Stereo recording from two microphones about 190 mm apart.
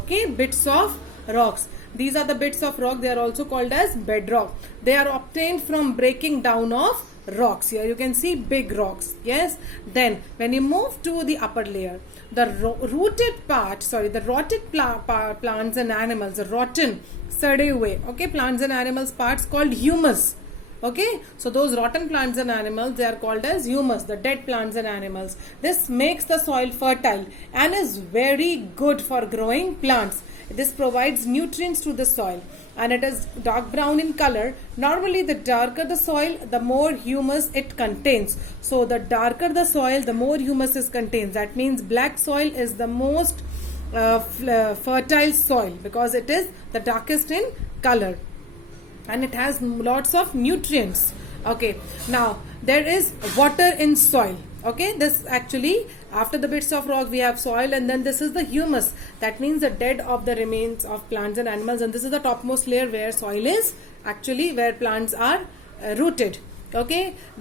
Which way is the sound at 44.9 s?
35° left (ahead or behind).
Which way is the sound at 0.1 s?
35° left (ahead or behind).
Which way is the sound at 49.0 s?
35° left (ahead or behind).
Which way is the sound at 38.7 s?
35° left (ahead or behind).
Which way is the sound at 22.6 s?
40° left (ahead or behind).